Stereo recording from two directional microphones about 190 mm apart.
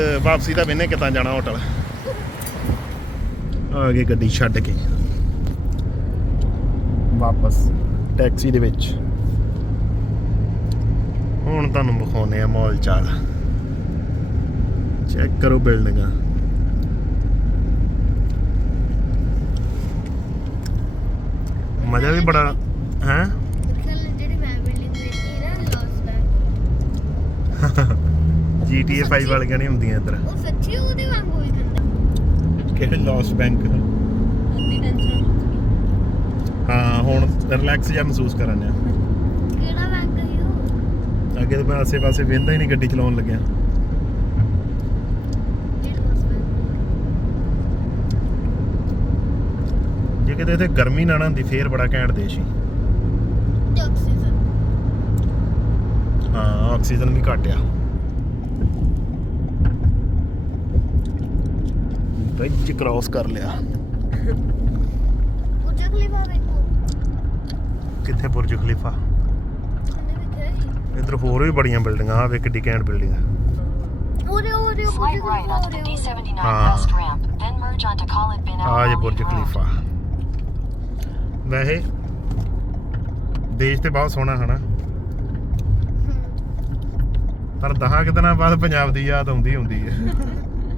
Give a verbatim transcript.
ਵਾਪਸੀ ਦਾ ਵੇਨੇ ਕਿੱਦਾਂ ਜਾਣਾ ਹੋਟਲ। ਆ ਗਏ ਗੱਡੀ ਛੱਡ ਕੇ ਵਾਪਸ ਟੈਕਸੀ ਦੇ ਵਿੱਚ। ਹੁਣ ਤੁਹਾਨੂੰ ਵਿਖਾਉਂਦੇ ਆ ਮੌਲ ਚਾਲ। ਚੈੱਕ ਕਰੋ ਬਿਲਡਿੰਗਾਂ। ਮਜ਼ਾ ਵੀ ਬੜਾ ਹੈ। ਜੀ ਟੀ ਏ ਫਾਈਵ ਵਾਲੀਆਂ ਨਹੀਂ ਹੁੰਦੀਆਂ ਇੱਧਰ। ਉਹ ਸੱਚੀ ਉਹਦੇ ਵਾਂਗੂ ਹੀ ਕਹਿੰਦਾ ਕਿਹੜੇ ਲੌਸ ਬੈਂਕ। ਅੱਧੀ ਟੈਨਸ਼ਨ ਹਾਂ ਹੁਣ ਰਿਲੈਕਸ ਜਿਹਾ ਮਹਿਸੂਸ ਕਰਨ ਆ। ਕਿਹੜਾ ਬੈਂਕ ਹੈ ਉਹ? ਅੱਗੇ ਤਾਂ ਮੈਂ ਆਸੇ ਪਾਸੇ ਵੇਖਦਾ ਹੀ ਨਹੀਂ ਗੱਡੀ ਚਲਾਉਣ ਲੱਗਿਆ। ਜੇ ਕਿਤੇ ਇੱਥੇ ਗਰਮੀ ਨਾ ਨਾ ਹੁੰਦੀ ਫੇਰ ਬੜਾ ਘੈਂਟ ਦੇਸ਼ ਸੀ। ਹਾਂ ਆਕਸੀਜਨ ਵੀ ਘੱਟ ਆ। ਬ੍ਰਿਜ ਕ੍ਰਾਸ ਕਰ ਲਿਆ। ਬੁਰਜ ਖਲੀਫਾ ਵੇਖੋ। ਕਿੱਥੇ ਬੁਰਜ ਖਲੀਫਾ? ਇੱਧਰ ਹੋਰ ਵੀ ਬੜੀਆਂ ਬਿਲਡਿੰਗਾਂ। ਆ ਵੇਖ ਕਿੱਡੀ ਘੈਂਟ ਬਿਲਡਿੰਗ ਆ। ਉਹਦੇ ਉਹਦੇ ਆ ਜੇ ਬੁਰਜ ਖਲੀਫਾ। ਵੈਸੇ ਦੇਸ਼ ਤੇ ਬਹੁਤ ਸੋਹਣਾ ਹਨਾ, ਪਰ ਦਸਾਂ ਕੁ ਦਿਨਾਂ ਬਾਅਦ ਪੰਜਾਬ ਦੀ ਯਾਦ ਆਉਂਦੀ ਹੁੰਦੀ ਹੈ।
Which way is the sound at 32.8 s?
10° right (ahead or behind).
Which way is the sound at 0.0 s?
Centre (ahead or behind).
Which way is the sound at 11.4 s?
5° left (ahead or behind).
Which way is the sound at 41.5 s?
5° right (ahead or behind).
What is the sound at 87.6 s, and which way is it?
Speech, 10° right (ahead or behind).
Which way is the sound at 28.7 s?
10° left (ahead or behind).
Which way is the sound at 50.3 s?
5° left (ahead or behind).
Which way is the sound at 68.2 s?
10° left (ahead or behind).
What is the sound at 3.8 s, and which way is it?
Speech, centre (ahead or behind).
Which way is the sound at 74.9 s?
15° left (ahead or behind).